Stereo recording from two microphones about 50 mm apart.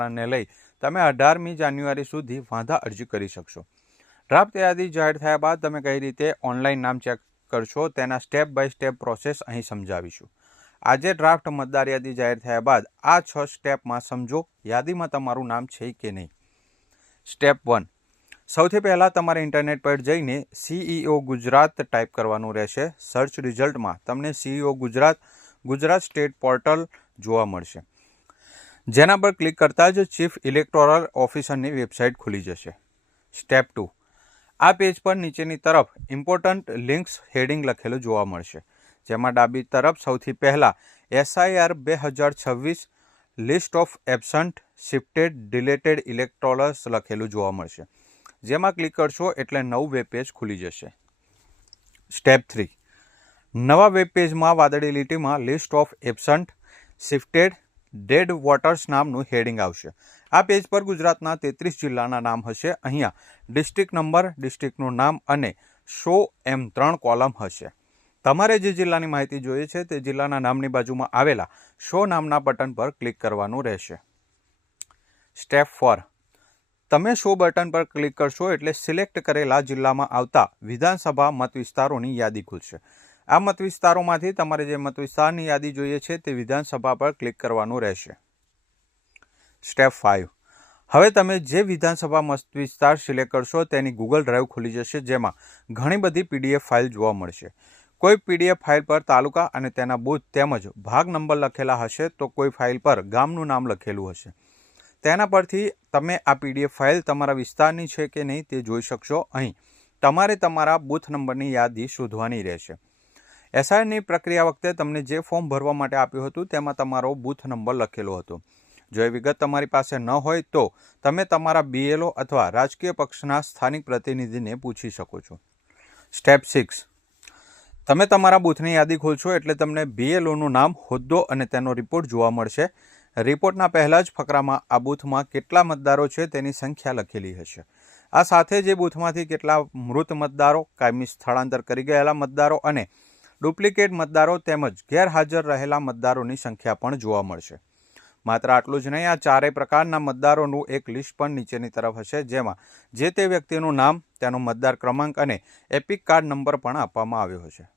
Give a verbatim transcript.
ને લઈ તમે અઢારમી જાન્યુઆરી સુધી વાંધા અરજી કરી શકશો। ડ્રાફ્ટ યાદી જાહેર થયા બાદ તમે કઈ રીતે ઓનલાઈન નામ ચેક કરશો તેના સ્ટેપ બાય સ્ટેપ પ્રોસેસ અહીં સમજાવીશું। આજે ડ્રાફ્ટ મતદાર યાદી જાહેર થયા બાદ આ છ સ્ટેપમાં સમજો યાદીમાં તમારું નામ છે કે નહીં। સ્ટેપ વન, સૌથી પહેલાં તમારે ઇન્ટરનેટ પર જઈને સીઈઓ ગુજરાત ટાઈપ કરવાનું રહેશે। સર્ચ રિઝલ્ટમાં તમને CEO Gujarat Gujarat state portal જોવા મળશે, જેના પર ક્લિક કરતાં જ ચીફ ઇલેક્ટોરલ ઓફિસરની વેબસાઇટ ખુલી જશે। સ્ટેપ ટુ, આ પેજ પર નીચેની તરફ ઇમ્પોર્ટન્ટ લિંક્સ હેડિંગ લખેલું જોવા મળશે, જેમાં ડાબી તરફ સૌથી પહેલાં એસઆઈઆર બે હજાર છવ્વીસ લિસ્ટ ઓફ એબસન્ટ શિફ્ટેડ ડિલેટેડ ઇલેક્ટોરલ્સ લખેલું જોવા મળશે, જેમાં ક્લિક કરશો એટલે નવું વેબ પેજ ખુલી જશે। સ્ટેપ થ્રી, નવા વેબ પેજમાં વાદળી લીટીમાં list of absent shifted dead voters નામનું હેડિંગ આવશે। આ પેજ પર ગુજરાતના તેત્રીસ જિલ્લાના નામ હશે। અહીંયા ડિસ્ટ્રિક્ટ નંબર, ડિસ્ટ્રિક્ટનું નામ અને શો એમ ત્રણ કોલમ હશે। તમારે જે જિલ્લાની માહિતી જોઈએ છે તે જિલ્લાના નામની બાજુમાં આવેલા શો નામના બટન પર ક્લિક કરવાનું રહેશે। સ્ટેપ ફોર, તમે શો બટન પર ક્લિક કરશો એટલે સિલેક્ટ કરેલા જિલ્લામાં આવતા વિધાનસભા મત વિસ્તારોની યાદી ખુલશે। આ મત વિસ્તારોમાંથી તમારે જે મત વિસ્તારની યાદી જોઈએ છે તે વિધાનસભા પર ક્લિક કરવાનું રહેશે। સ્ટેપ ફાઇવ, હવે તમે જે વિધાનસભા મત વિસ્તાર સિલેક્ટ કરશો તેની ગૂગલ ડ્રાઈવ ખુલી જશે, જેમાં ઘણી બધી પીડીએફ ફાઇલ જોવા મળશે। કોઈ પીડીએફ ફાઇલ પર તાલુકા અને તેના બૂથ તેમજ ભાગ નંબર લખેલા હશે તો કોઈ ફાઇલ પર ગામનું નામ લખેલું હશે। તેના પરથી તમે આ પીડીએફ ફાઇલ તમારા વિસ્તારની છે કે નહીં તે જોઈ શકશો। અહીં તમારે તમારા બૂથ નંબરની યાદી શોધવાની રહેશે। એસઆઈઆરની પ્રક્રિયા વખતે તમને જે ફોર્મ ભરવા માટે આપ્યું હતું તેમાં તમારો બૂથ નંબર લખેલો હતો। જો એ વિગત તમારી પાસે ન હોય તો તમે તમારા બીએલઓ અથવા રાજકીય પક્ષના સ્થાનિક પ્રતિનિધિને પૂછી શકો છો। સ્ટેપ સિક્સ, તમે તમારા બૂથની યાદી ખોલશો એટલે તમને બીએલઓનું નામ, હોદ્દો અને તેનો રિપોર્ટ જોવા મળશે। રિપોર્ટના પહેલાં જ ફકરામાં આ બૂથમાં કેટલા મતદારો છે તેની સંખ્યા લખેલી હશે। આ સાથે જે બૂથમાંથી કેટલા મૃત મતદારો, કાયમી સ્થળાંતર કરી ગયેલા મતદારો અને ડુપ્લિકેટ મતદારો તેમજ ગેરહાજર રહેલા મતદારોની સંખ્યા પણ જોવા મળશે। માત્ર આટલું જ નહીં, આ ચારેય પ્રકારના મતદારોનું એક લિસ્ટ પણ નીચેની તરફ હશે, જેમાં જે તે વ્યક્તિનું નામ, તેનો મતદાર ક્રમાંક અને એપિક કાર્ડ નંબર પણ આપવામાં આવ્યો હશે।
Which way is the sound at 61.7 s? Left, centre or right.
Left.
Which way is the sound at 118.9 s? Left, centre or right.
Left.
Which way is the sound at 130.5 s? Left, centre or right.
Left.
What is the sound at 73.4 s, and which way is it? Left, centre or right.
Speech, left.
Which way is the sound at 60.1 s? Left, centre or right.
Left.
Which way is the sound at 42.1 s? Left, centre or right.
Left.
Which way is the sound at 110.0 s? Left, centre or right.
Left.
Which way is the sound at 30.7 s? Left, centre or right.
Left.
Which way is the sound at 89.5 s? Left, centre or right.
Left.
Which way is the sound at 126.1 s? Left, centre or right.
Left.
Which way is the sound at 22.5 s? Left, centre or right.
Left.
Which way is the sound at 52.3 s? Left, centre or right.
Left.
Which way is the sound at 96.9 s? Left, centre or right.
Left.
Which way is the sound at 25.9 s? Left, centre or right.
Left.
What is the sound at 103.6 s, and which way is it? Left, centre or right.
Speech, left.